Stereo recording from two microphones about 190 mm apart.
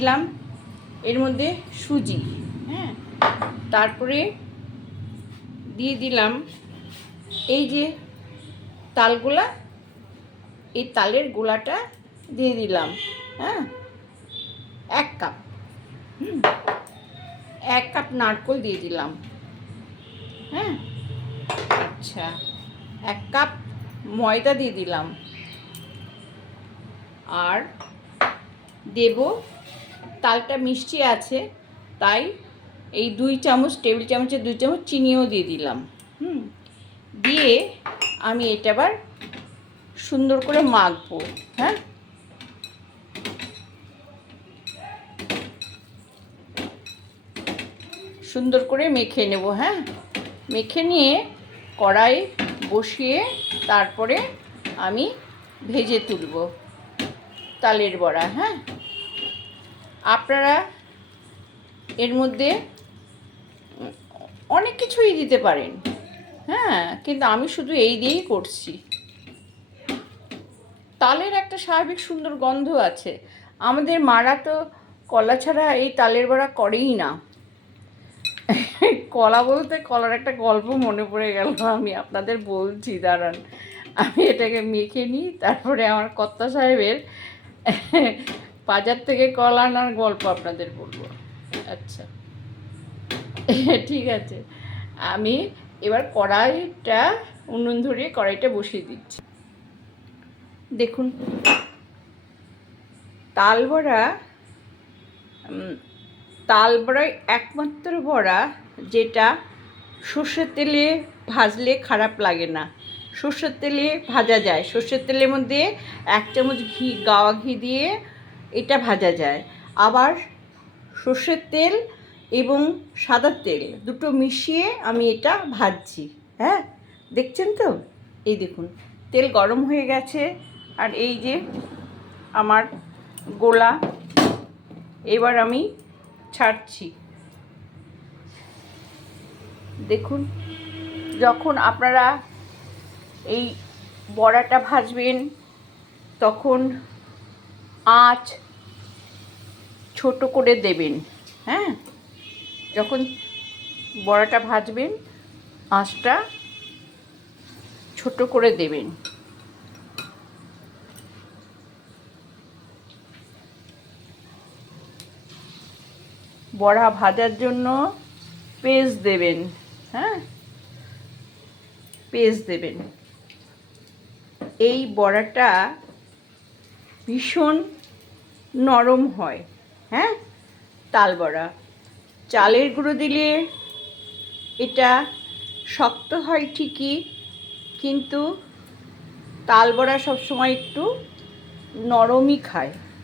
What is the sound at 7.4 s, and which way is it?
A woman's voice, 15° left (ahead or behind).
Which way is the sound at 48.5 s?
20° left (ahead or behind).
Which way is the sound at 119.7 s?
20° left (ahead or behind).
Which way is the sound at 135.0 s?
5° left (ahead or behind).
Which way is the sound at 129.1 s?
25° left (ahead or behind).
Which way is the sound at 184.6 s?
Centre (ahead or behind).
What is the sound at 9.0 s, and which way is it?
A woman's voice, 20° left (ahead or behind).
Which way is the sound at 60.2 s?
20° left (ahead or behind).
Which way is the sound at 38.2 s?
20° left (ahead or behind).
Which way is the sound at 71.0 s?
20° left (ahead or behind).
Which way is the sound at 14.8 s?
15° left (ahead or behind).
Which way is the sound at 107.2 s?
5° left (ahead or behind).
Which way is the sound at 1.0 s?
15° left (ahead or behind).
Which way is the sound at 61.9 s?
20° left (ahead or behind).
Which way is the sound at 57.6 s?
20° left (ahead or behind).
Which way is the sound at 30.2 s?
20° left (ahead or behind).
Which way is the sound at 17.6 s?
15° left (ahead or behind).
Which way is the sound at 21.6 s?
25° left (ahead or behind).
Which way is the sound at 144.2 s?
10° right (ahead or behind).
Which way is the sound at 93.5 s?
20° left (ahead or behind).